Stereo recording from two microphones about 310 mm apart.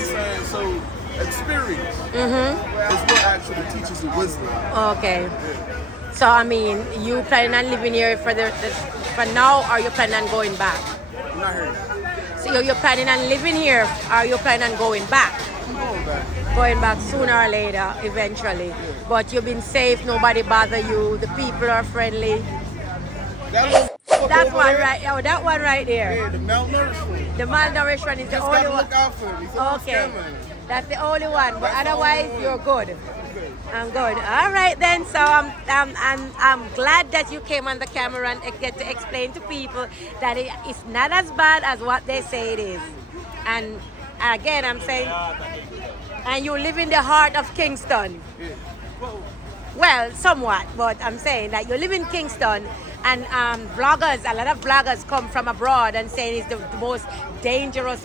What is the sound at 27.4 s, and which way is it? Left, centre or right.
Speech, centre.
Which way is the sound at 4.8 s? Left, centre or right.
Centre.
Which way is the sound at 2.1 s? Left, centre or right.
Centre.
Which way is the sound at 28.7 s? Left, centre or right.
Right.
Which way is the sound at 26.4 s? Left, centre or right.
Right.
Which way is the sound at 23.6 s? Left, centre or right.
Centre.